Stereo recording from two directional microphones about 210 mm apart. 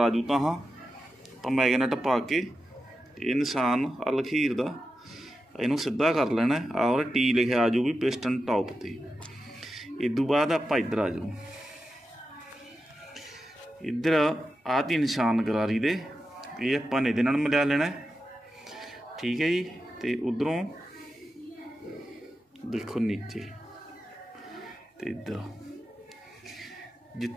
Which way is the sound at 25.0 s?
Centre (ahead or behind).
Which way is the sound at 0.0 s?
Centre (ahead or behind).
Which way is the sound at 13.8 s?
Centre (ahead or behind).